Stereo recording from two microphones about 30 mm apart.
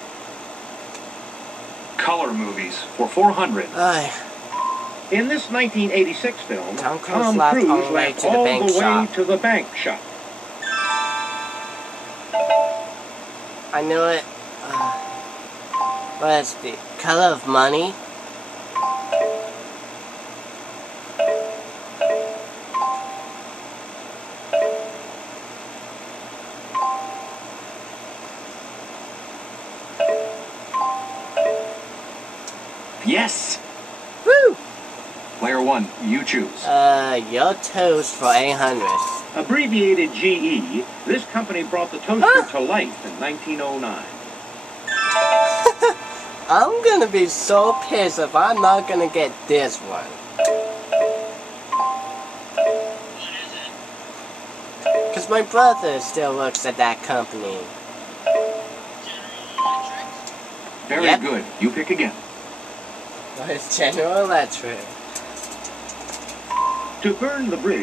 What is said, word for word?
Color movies for four hundred. Aye. In this nineteen eighty-six film, Tom Cruise, Tom Cruise all the way, to, all the, the way to the bank shop. I knew it. Uh, what is the Color of Money? Yes! Woo! Player one, you choose. Uh, your toast for eight hundred. Abbreviated G E, this company brought the toaster huh? to life in nineteen oh nine. I'm gonna be so pissed if I'm not gonna get this one. What is it? Because my brother still works at that company. General Electric? Very yep. good. You pick again. It's General Electric. To burn the bridge.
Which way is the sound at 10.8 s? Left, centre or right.
Centre.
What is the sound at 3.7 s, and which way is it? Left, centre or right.
Speech, right.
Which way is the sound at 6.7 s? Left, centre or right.
Centre.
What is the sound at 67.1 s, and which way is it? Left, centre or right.
Speech, centre.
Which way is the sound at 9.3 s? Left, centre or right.
Centre.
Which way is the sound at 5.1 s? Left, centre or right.
Centre.